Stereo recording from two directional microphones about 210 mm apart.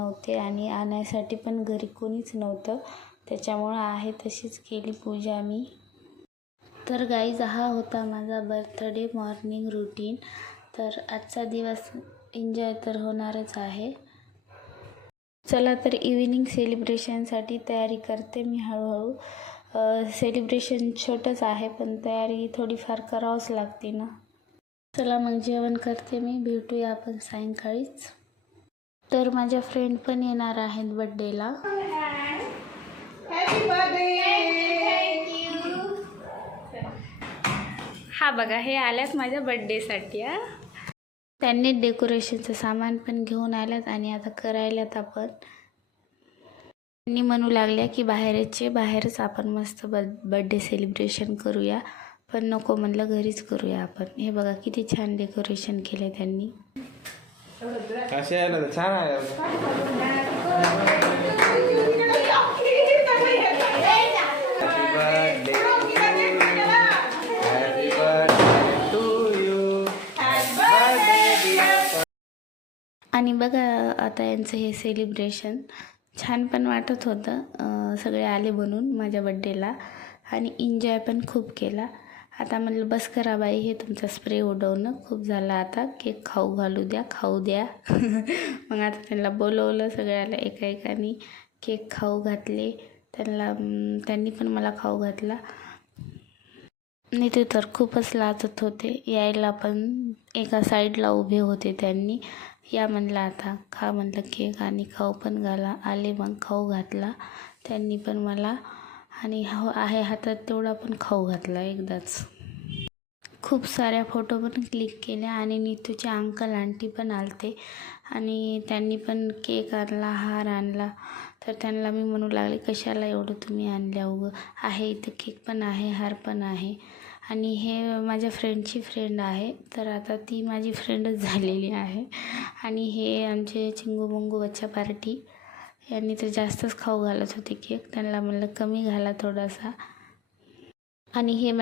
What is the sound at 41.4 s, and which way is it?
A woman's voice, 45° left (ahead or behind).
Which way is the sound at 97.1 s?
50° left (ahead or behind).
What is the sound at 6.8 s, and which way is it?
A woman's voice, 35° left (ahead or behind).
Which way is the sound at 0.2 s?
30° left (ahead or behind).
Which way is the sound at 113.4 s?
45° left (ahead or behind).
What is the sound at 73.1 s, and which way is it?
A woman's voice, 50° left (ahead or behind).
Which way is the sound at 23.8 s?
30° left (ahead or behind).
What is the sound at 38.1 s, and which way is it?
A woman's voice, centre (ahead or behind).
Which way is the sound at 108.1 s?
45° left (ahead or behind).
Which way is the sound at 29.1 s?
35° left (ahead or behind).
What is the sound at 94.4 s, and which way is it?
A woman's voice, 45° left (ahead or behind).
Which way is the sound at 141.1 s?
40° left (ahead or behind).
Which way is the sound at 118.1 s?
45° left (ahead or behind).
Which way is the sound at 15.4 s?
40° left (ahead or behind).